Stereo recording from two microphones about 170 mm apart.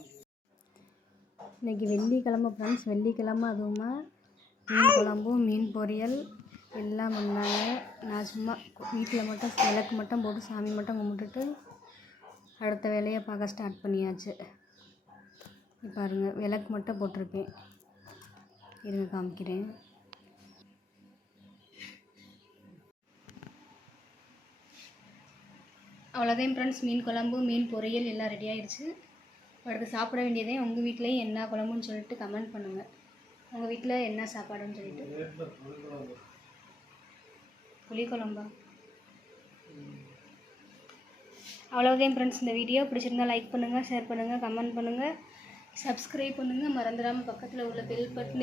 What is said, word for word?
இன்றைக்கி வெள்ளிக்கிழமை ஃப்ரெண்ட்ஸ். வெள்ளிக்கிழமை அதுவுமா மீன் குழம்பும் மீன் பொரியல் எல்லாம் பண்ணாங்க. நான் சும்மா வீட்டில் மட்டும் விளக்கு மட்டும் போட்டு சாமி மட்டும் கும்பிட்டுட்டு அடுத்த வேலையை பார்க்க ஸ்டார்ட் பண்ணியாச்சு. பாருங்கள், விளக்கு மட்டும் போட்டிருக்கேன். இருங்க காமிக்கிறேன். அவ்வளோதான் ஃப்ரெண்ட்ஸ். மீன் குழம்பு மீன் பொரியல் எல்லாம் ரெடி ஆகிடுச்சு. அடுத்து சாப்பிட வேண்டியதே. உங்கள் வீட்லேயும் என்ன குழம்புன்னு சொல்லிட்டு கமெண்ட் பண்ணுங்கள். உங்கள் வீட்டில் என்ன சாப்பாடுன்னு சொல்லிட்டு. புளிக்குழம்பா? அவ்வளோதான் ஃப்ரெண்ட்ஸ். இந்த வீடியோ பிடிச்சிருந்தால் லைக் பண்ணுங்கள், ஷேர் பண்ணுங்கள், கமெண்ட் பண்ணுங்கள், சப்ஸ்கிரைப் பண்ணுங்கள். மறந்துடாமல் பக்கத்தில் உள்ள பெல் பட்டனை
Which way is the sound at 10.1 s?
20° left (ahead or behind).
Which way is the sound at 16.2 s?
20° left (ahead or behind).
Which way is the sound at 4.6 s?
10° right (ahead or behind).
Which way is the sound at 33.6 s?
Centre (ahead or behind).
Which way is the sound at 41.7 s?
5° right (ahead or behind).